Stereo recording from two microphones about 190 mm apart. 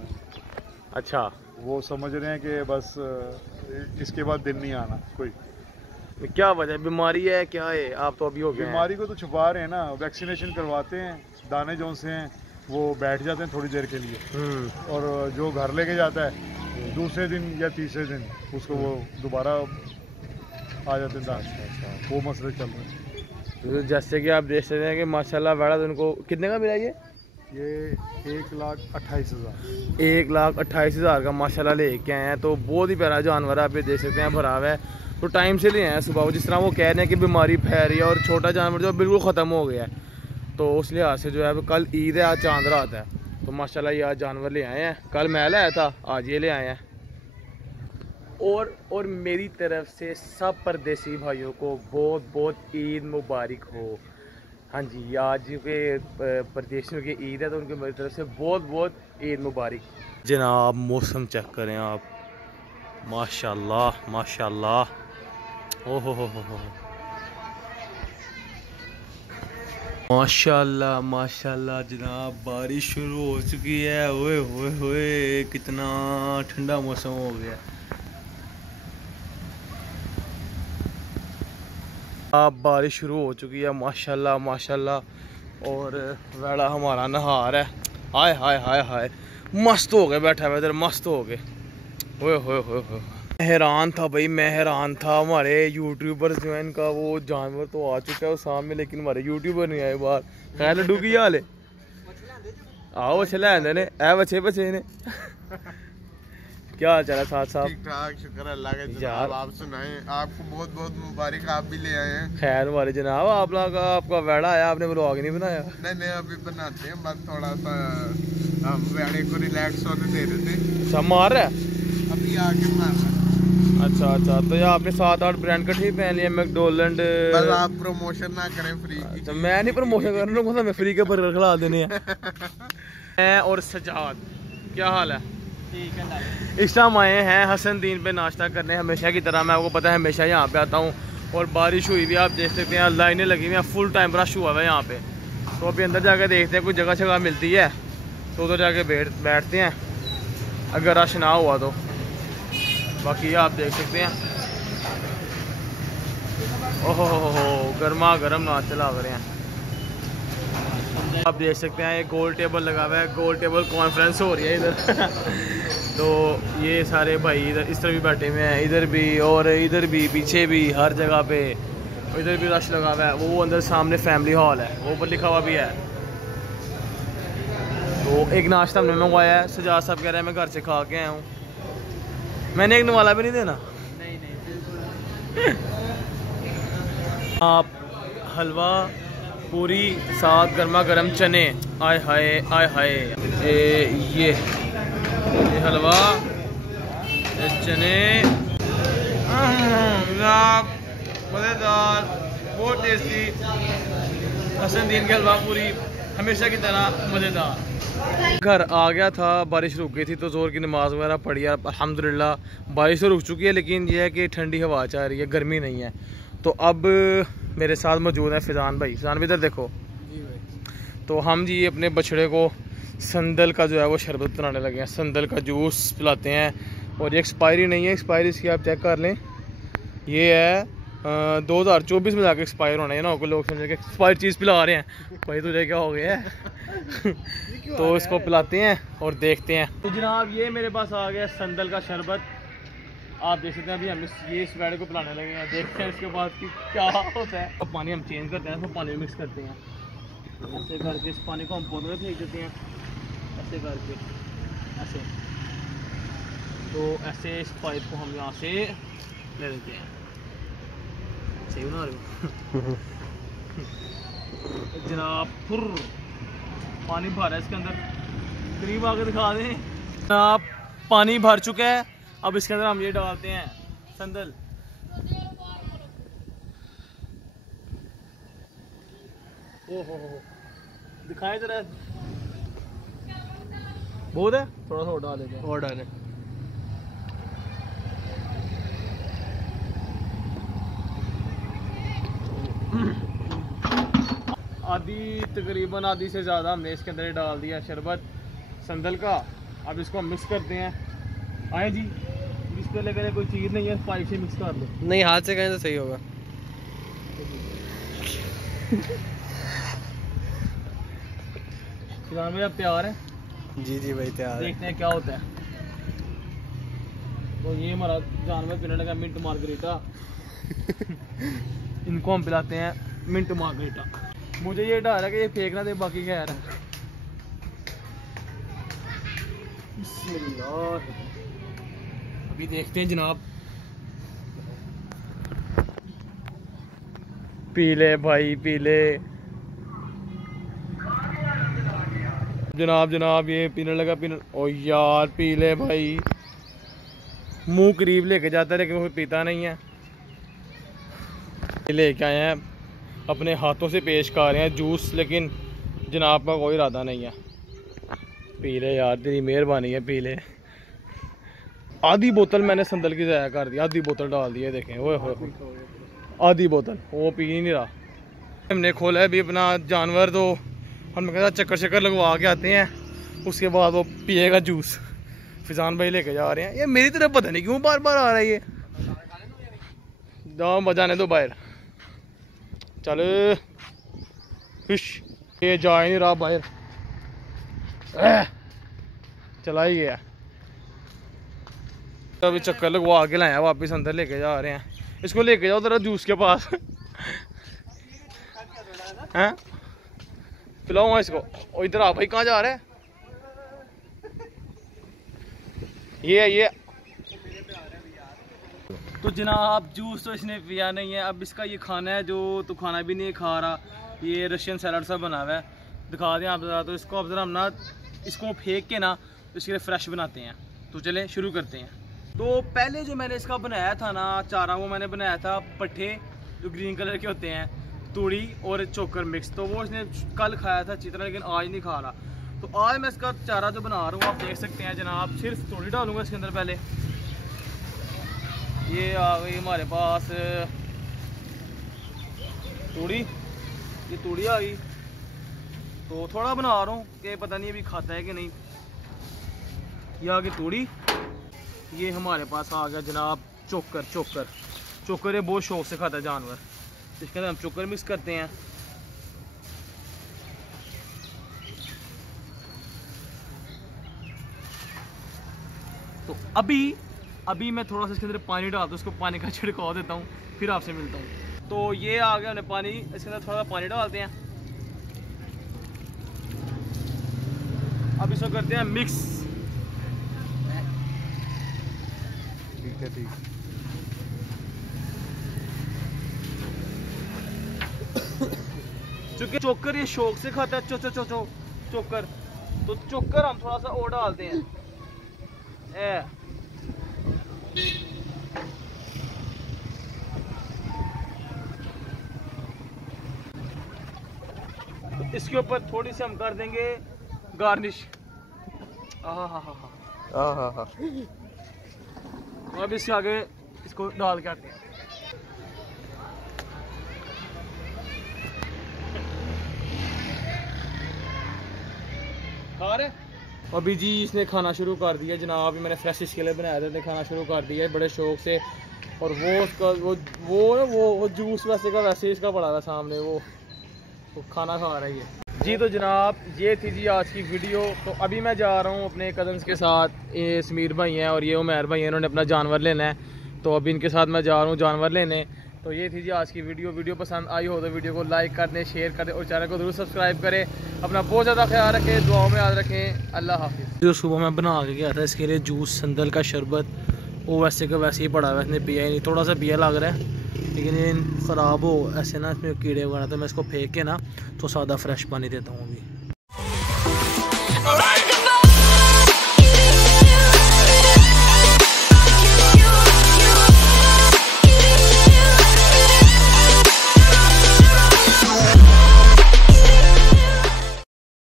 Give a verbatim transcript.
अच्छा, वो समझ रहे हैं कि बस इसके बाद दिन नहीं आना कोई। क्या वजह, बीमारी है क्या है? आप तो अभी हो गए, बीमारी को तो छुपा रहे हैं ना, वैक्सीनेशन करवाते हैं, दाने जो से हैं वो बैठ जाते हैं थोड़ी देर के लिए, और जो घर लेके जाता है दूसरे दिन या तीसरे दिन उसको वो दोबारा आ जाते हैं दाने। वो मसले चल रहे हैं। तो जैसे कि आप देख सकते हैं कि माशाल्लाह बड़ा, तो उनको कितने का मिला ये? ये एक लाख अट्ठाईस हज़ार एक लाख अट्ठाईस हज़ार का माशाल्लाह लेके आए हैं। तो बहुत ही प्यारा जानवर है, आप ये देख सकते हैं, भरा हुआ है। तो टाइम से ले आए हैं सुबह, जिस तरह वो कह रहे हैं कि बीमारी फैल रही है और छोटा जानवर जो बिल्कुल ख़त्म हो गया है, तो उस लिहाज से जो है कल ईद है, आज चांद रात है, तो माशाल्लाह ये आज जानवर ले आए हैं। कल मैल आया था, आज ये ले आए हैं। और और मेरी तरफ से सब परदेसी भाइयों को बहुत बहुत ईद मुबारक हो। हाँ जी, आज के परदेशियों की ईद है, तो उनकी मेरी तरफ से बहुत बहुत ईद मुबारक। जनाब मौसम चेक करें आप, माशाल्लाह माशाल्लाह, ओ हो हो हो माशाल्लाह माशाल्लाह जनाब, बारिश शुरू हो चुकी है। ओए होए होए, कितना ठंडा मौसम हो गया। अब बारिश शुरू हो चुकी है माशाल्लाह माशाल्लाह, और वेड़ा हमारा नहार है। हाय हाय हाय हाय, मस्त हो गए, बैठा हुआ इधर, मस्त हो गए। ओए होए होए होए, हैरान था भाई, मैं हैरान था। हमारे यूट्यूबर्स जो है, इनका वो जानवर तो आ चुका है वो सामने, लेकिन हमारे यूट्यूबर नहीं आए बाहर। खैर लड्डू की हाल है? आओ बच्चे लैंदे ने, ऐ बच्चे बच्चे ने क्या हाल चाल है साथ साहब? ठीक ठाक, शुक्र अल्लाह का। जनाब आप सुनाएं, आपको बहुत बहुत मुबारक, आप भी ले आए हैं। खैर वाले जनाब, आप लोग का आपका वेड़ा आया, आपने व्लॉग नहीं बनाया? नहीं नहीं, अभी बनाते हैं, बस थोड़ा सा हम वेड़े को रिलैक्स होने दे रहे थे। अच्छा, मार रहा है अभी आके मार रहा है। अच्छा अच्छा, तो ये आपने सात आठ ब्रांड का ठीक पहन लिया, मैकडोनल्ड। बस आप प्रमोशन ना करें फ्री की। अच्छा, मैं नहीं प्रमोशन कर रहा हूँ, मैं फ्री के बर्गर खिला देने हैं। और सजाद, क्या हाल है? ठीक है। इस टाइम आए हैं हसन दीन पे नाश्ता करने, हमेशा की तरह। मैं आपको पता है हमेशा यहाँ पे आता हूँ, और बारिश हुई हुई, आप देख सकते हैं, लाइनें लगी हुई हैं, फुल टाइम रश हुआ है यहाँ पे। तो अभी अंदर जाके देखते हैं, कोई जगह जगह मिलती है तो उधर जाके बैठ बैठते हैं, अगर रश ना हुआ तो। बाकी आप देख सकते हैं, ओहो हो हो, गर्मा गर्म नाश्ते ला रहे हैं। आप देख सकते हैं, ये गोल टेबल लगा हुआ है, गोल टेबल कॉन्फ्रेंस हो रही है इधर। तो ये सारे भाई इधर इस तरह भी बैठे हुए हैं, इधर भी और इधर भी, पीछे भी, हर जगह पे। इधर भी रश लगा हुआ है। वो अंदर सामने फैमिली हॉल है, वो ऊपर लिखा हुआ भी है। तो एक नाश्ता हमने मंगवाया है, सजाद साहब कह रहे हैं मैं घर से खा के आया हूँ। मैंने एक नवाला भी नहीं देना। नहीं नहीं बिल्कुल। आप हलवा पूरी साथ गर्मा गर्म चने, आय हाय आय हाय, ये ये हलवा, ये चने, मज़ेदार, बहुत टेस्टी। हसन दीन की हलवा पूरी हमेशा की तरह मज़ेदार। घर आ गया था, बारिश रुक गई थी, तो जोर की नमाज़ वगैरह पढ़ी। अल्हम्दुलिल्लाह बारिश तो रुक चुकी है, लेकिन यह है कि ठंडी हवा चल रही है, गर्मी नहीं है। तो अब मेरे साथ मौजूद है फिजान भाई। फिजान भी इधर देखो जी भाई। तो हम जी अपने बछड़े को संदल का जो है वो शरबत बनाने लगे हैं, संदल का जूस पिलाते हैं। और ये एक्सपायरी नहीं है, एक्सपायरी इसकी आप चेक कर लें, ये है दो हज़ार चौबीस में जाके एक्सपायर होना है ना। कोई लोग समझे कि एक्सपायर चीज़ पिला रहे हैं, भाई तुझे क्या हो गया है? तो इसको पिलाते हैं और देखते हैं। तो जनाब ये मेरे पास आ गया संदल का शरबत, आप देख सकते हैं। अभी हम इस ये इस वेड़े को पिलाने लगे हैं, देखते हैं इसके बाद कि क्या होता है। तो पानी हम चेंज करते हैं, तो पानी मिक्स करते हैं, ऐसे करके इस पानी को हम पौधे में फेंक देते हैं, ऐसे करके ऐसे। तो ऐसे इस पाइप को हम यहाँ से ले लेते हैं। सही बना रहे हो जनाब? फुर पानी भरा है इसके अंदर, करीब आके दिखा दें जनाब। पानी भर चुका है, अब इसके अंदर हम ये डालते हैं संदल। ओहो दिखाए जरा, बहुत है, थोड़ा सा और डाल देते हैं, और डालें। आधी तकरीबन आधी से ज़्यादा हमने इसके अंदर डाल दिया शरबत। संदल का। अब इसको मिक्स करते हैं। आए जी, मिक्स करने के लिए कोई चीज़ नहीं है, पाइप से मिक्स कर लो। नहीं, हाथ से करें तो सही होगा। किसान भाई आप तैयार हैं? जी जी भाई तैयार। देखते हैं क्या होता है। तो ये हमारा जानवर पीने लगा मिंट मार्गरीटा। इनको हम पिलाते हैं मिंट मार्गरीटा। मुझे ये डर है कि ये फेंकना दे, बाकी क्या है। अभी देखते हैं जनाब। पी ले भाई पी ले। जनाब जनाब ये पीने लगा पीने। ओ यार पी ले भाई। मुंह करीब लेके जाता है लेकिन वो पीता नहीं है। लेके आए हैं, अपने हाथों से पेश कर रहे हैं जूस, लेकिन जनाब का कोई इरादा नहीं है। पी ले यार, तेरी मेहरबानी है, पी ले। आधी बोतल मैंने संदल की ज़ाया कर दी, आधी बोतल डाल दी है। देखें ओए होए, आधी बोतल वो पी ही नहीं रहा। हमने खोला है अभी अपना जानवर, तो हम कहता चक्कर चक्कर लगवा के आते हैं, उसके बाद वो पिएगा जूस। फिजान भाई लेके जा रहे हैं। ये मेरी तरफ पता नहीं क्यों बार बार आ रहा है ये। दाम बजाने दो बाहर, चल फिश। ये जा नहीं रहा बाहर, चला ही गया। अभी चक्कर लगवा के लाया, वापस अंदर लेके जा रहे हैं। इसको लेके जाओ जरा जूस के पास। हैं पिलाऊंगा इसको। ओ इधर आ भाई, कहाँ जा रहे हैं? ये ये तो जनाब जूस तो इसने पिया नहीं है। अब इसका ये खाना है जो तो खाना भी नहीं खा रहा। ये रशियन सैलड सा बना हुआ है, दिखा दें आप ज़रा। तो इसको अब ज़रा हम ना इसको फेंक के ना तो इसके लिए फ्रेश बनाते हैं। तो चलें शुरू करते हैं। तो पहले जो मैंने इसका बनाया था ना चारा, वो मैंने बनाया था पट्ठे जो ग्रीन कलर के होते हैं, तूड़ी और चोकर मिक्स। तो वो इसने कल खाया था अच्छी तरह, लेकिन आज नहीं खा रहा। तो आज मैं इसका चारा जो बना रहा हूँ आप देख सकते हैं जनाब। सिर्फ तूड़ी डालूंगा इसके अंदर। पहले ये आ गई हमारे पास तूड़ी, ये तूड़ी आ गई। तो थोड़ा बना रहा हूँ कि पता नहीं अभी खाता है कि नहीं। ये आ गई तूड़ी। ये हमारे पास आ गया जनाब चोकर। चोकर चोकर ये बहुत शौक से खाता है जानवर। इसके अंदर हम चोकर मिक्स करते हैं। तो अभी अभी मैं थोड़ा सा इसके अंदर पानी डालता हूँ, उसको पानी का छिड़काव देता हूँ, फिर आपसे मिलता हूँ। तो ये आ गया हमने पानी, इसके अंदर थोड़ा सा पानी डालते हैं। अब इसको करते हैं मिक्स। ठीक है ठीक। चूंकि चोकर ये शौक से खाता है, चो चो चो चो चोकर, तो चोकर हम थोड़ा सा और डालते हैं। ए तो इसके ऊपर थोड़ी सी हम कर देंगे गार्निश। आहा हा हा हा हा हा। अब इसके आगे इसको डाल के आते हैं। खा रहे अभी जी इसने खाना शुरू कर दिया जनाब। अभी मैंने फ्रेश इसके लिए बनाया था, खाना शुरू कर दिया है बड़े शौक से। और वो उसका वो वो वो वो जूस वैसे का वैसे इसका पड़ा था सामने, वो, वो खाना खा रही है जी। तो जनाब ये थी जी आज की वीडियो। तो अभी मैं जा रहा हूँ अपने कज़न्स के साथ। ये समीर भाई हैं और ये उमैर भाई हैं, इन्होंने अपना जानवर लेना है। तो अभी इनके साथ मैं जा रहा हूँ जानवर लेने। तो ये थी जी आज की वीडियो। वीडियो पसंद आई हो तो वीडियो को लाइक कर दें, शेयर कर दें और चैनल को जरूर सब्सक्राइब करें। अपना बहुत ज़्यादा ख्याल रखें, दुआओं में याद रखें। अल्लाह हाफिज़। जो सुबह मैं बना के गया था इसके लिए जूस, संदल का शरबत, वो वैसे का वैसे ही पड़ा हुआ, इसने पिया ही नहीं। थोड़ा सा पिया लग रहा है लेकिन ये ख़राब हो ऐसे ना, इसमें कीड़े वगैरह, तो मैं इसको फेंक के ना तो सादा फ्रेश पानी देता हूँ अभी।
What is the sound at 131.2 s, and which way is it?
Speech, 25° right (ahead or behind).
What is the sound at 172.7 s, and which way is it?
Speech, 15° right (ahead or behind).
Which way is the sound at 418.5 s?
Centre (ahead or behind).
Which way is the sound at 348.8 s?
Centre (ahead or behind).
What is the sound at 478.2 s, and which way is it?
Speech, centre (ahead or behind).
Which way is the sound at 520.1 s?
60° left (ahead or behind).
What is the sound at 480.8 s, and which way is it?
Vehicle, 40° left (ahead or behind).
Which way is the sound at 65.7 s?
10° right (ahead or behind).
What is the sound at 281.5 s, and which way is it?
Vehicle, centre (ahead or behind).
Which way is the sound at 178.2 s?
20° right (ahead or behind).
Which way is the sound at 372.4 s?
15° left (ahead or behind).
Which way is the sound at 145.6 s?
15° left (ahead or behind).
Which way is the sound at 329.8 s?
Centre (ahead or behind).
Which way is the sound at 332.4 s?
20° right (ahead or behind).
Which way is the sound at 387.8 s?
15° right (ahead or behind).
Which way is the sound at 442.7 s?
Centre (ahead or behind).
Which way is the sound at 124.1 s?
Centre (ahead or behind).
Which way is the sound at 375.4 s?
10° left (ahead or behind).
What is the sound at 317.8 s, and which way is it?
Speech, 30° right (ahead or behind).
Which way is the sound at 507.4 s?
Centre (ahead or behind).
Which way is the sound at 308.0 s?
Centre (ahead or behind).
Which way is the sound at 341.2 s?
40° left (ahead or behind).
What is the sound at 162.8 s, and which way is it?
Speech, 15° right (ahead or behind).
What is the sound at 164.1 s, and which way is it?
Speech, centre (ahead or behind).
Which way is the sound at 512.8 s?
10° left (ahead or behind).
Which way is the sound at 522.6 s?
30° left (ahead or behind).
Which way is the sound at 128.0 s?
Centre (ahead or behind).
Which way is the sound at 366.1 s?
15° right (ahead or behind).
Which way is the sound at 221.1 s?
10° left (ahead or behind).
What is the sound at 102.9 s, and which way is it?
Speech, 5° right (ahead or behind).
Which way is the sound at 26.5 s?
5° left (ahead or behind).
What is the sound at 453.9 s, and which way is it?
Speech, centre (ahead or behind).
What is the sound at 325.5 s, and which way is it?
Speech, 20° left (ahead or behind).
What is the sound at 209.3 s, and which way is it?
Speech, 5° right (ahead or behind).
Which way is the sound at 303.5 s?
Centre (ahead or behind).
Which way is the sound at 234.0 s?
Centre (ahead or behind).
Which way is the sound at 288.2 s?
70° right (ahead or behind).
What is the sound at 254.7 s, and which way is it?
Vehicle, centre (ahead or behind).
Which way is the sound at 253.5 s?
Centre (ahead or behind).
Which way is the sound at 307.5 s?
20° right (ahead or behind).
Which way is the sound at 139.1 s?
Centre (ahead or behind).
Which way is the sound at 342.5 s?
Centre (ahead or behind).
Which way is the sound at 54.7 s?
15° left (ahead or behind).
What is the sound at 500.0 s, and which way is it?
Vehicle, centre (ahead or behind).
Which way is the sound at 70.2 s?
55° right (ahead or behind).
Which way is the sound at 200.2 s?
Centre (ahead or behind).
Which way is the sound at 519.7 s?
35° left (ahead or behind).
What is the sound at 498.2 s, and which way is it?
Vehicle, centre (ahead or behind).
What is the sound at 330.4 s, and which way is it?
Speech, 20° right (ahead or behind).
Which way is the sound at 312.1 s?
5° left (ahead or behind).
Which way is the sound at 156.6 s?
Centre (ahead or behind).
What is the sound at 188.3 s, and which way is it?
Speech, 10° left (ahead or behind).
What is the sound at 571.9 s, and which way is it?
Music, 5° left (ahead or behind).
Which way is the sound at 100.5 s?
5° right (ahead or behind).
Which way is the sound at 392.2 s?
Centre (ahead or behind).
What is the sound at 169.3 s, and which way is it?
Speech, 15° left (ahead or behind).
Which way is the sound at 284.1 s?
5° right (ahead or behind).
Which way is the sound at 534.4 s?
25° right (ahead or behind).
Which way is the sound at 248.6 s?
15° left (ahead or behind).